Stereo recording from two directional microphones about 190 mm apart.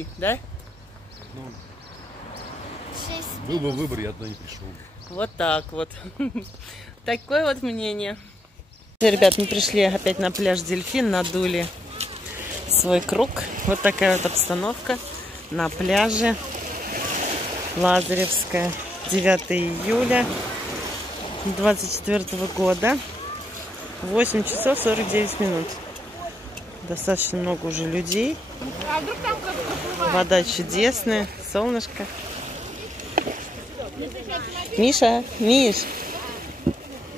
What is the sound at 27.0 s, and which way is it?
Speech, 10° right (ahead or behind).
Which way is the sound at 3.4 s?
20° right (ahead or behind).